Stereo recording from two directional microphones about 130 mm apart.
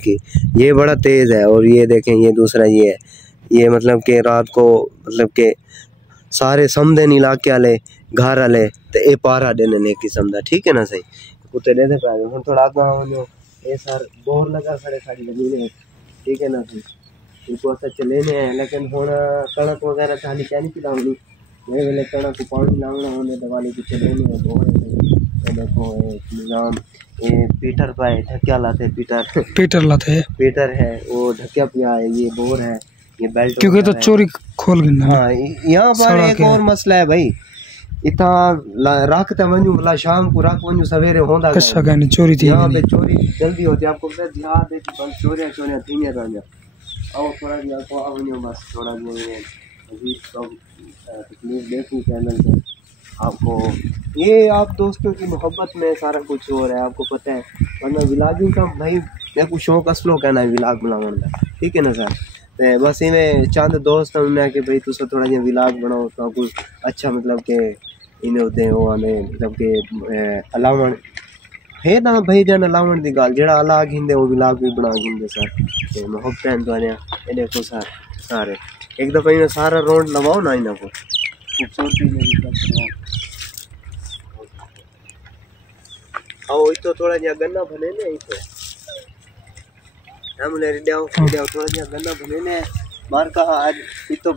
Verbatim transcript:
कि ये बड़ा तेज़ है। और ये देखें ये दूसरा ये है, ये मतलब कि रात को मतलब कि सारे समदन इलाके वाले घर वाले तो ये पारा देने ने किस्म का, ठीक है ना सही। कुत्ते दे पा रहे हम थोड़ा आगे हो ये सर बोर लगा खड़े सारी जमीन, ठीक है ना सही। इनको ऐसा चले ने है लेकिन हूँ कणक वगैरह थाली क्या नहीं पिलाऊंगी ये वेले कणक को पानी लाना होने दवाली को चले नहीं है बोर है। देखो निजाम ये पीटर पाए ढक्या लाते पीटर पीटर लाते पीटर है वो ढक्या पिया है, ये बोर है ये बेल्ट क्योंकि तो चोरी खोल गई। हाँ यहाँ पर एक और मसला है भाई, इतना रखते वनू भला शाम को रख वनू सवेरे होंदा चोरी थी यहाँ पे चोरी जल्दी होती है। आपको पता ध्यान दे चोरियां चोरियां थी नहीं रहना आओ थोड़ा जी आपको आवन्यो बस थोड़ा जी अभी सब तकलीफ देखूँ चैनल पे आपको ये आप दोस्तों की मोहब्बत में सारा कुछ हो रहा है आपको पता है। वरना व्लॉगिंग का भाई मेरे को शौक असलो कहना है व्लॉग बनाने का, ठीक है ना सर। तो बस इन्हें चंद दोस्त हैं उन्हें कि भाई तुम थोड़ा जिहा व्लॉग बनाओ तो कुछ अच्छा मतलब कि इन्हें होते हैं वो आने मतलब कि अलावण है ना भाई जन अलावण की गल जो अला घिंदे वो व्लॉग भी बना घिंदे सर। तो मोहब्बत है तो ये देखो सर सारे एक दफ़ा इन्हें सारा राउंड लवाओ ना इन्हें को खूबसूरती में आओ तो थोड़ा जिहा गन्ना भले ने तो हम ले जाओ जाओ थोड़ा जिहा गन्ना भले ने मार का आज तो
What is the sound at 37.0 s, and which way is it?
Speech, 90° right.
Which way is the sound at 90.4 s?
10° left (ahead or behind).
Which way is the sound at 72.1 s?
30° right (ahead or behind).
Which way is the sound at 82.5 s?
5° left (ahead or behind).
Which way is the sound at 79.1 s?
5° right (ahead or behind).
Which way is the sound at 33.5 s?
5° left (ahead or behind).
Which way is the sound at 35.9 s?
Centre (ahead or behind).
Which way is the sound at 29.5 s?
5° right (ahead or behind).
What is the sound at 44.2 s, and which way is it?
Speech, 50° right (ahead or behind).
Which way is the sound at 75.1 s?
10° left (ahead or behind).